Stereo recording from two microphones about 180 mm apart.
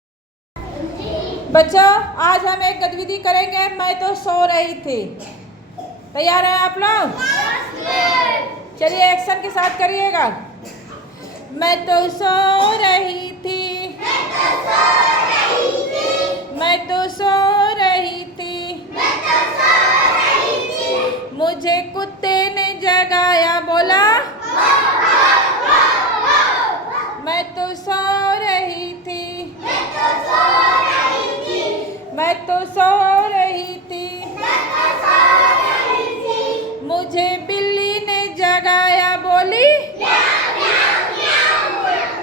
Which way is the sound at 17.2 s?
25° left (ahead or behind).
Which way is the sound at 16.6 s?
25° left (ahead or behind).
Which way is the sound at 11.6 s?
20° left (ahead or behind).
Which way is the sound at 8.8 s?
20° left (ahead or behind).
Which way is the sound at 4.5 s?
55° left (ahead or behind).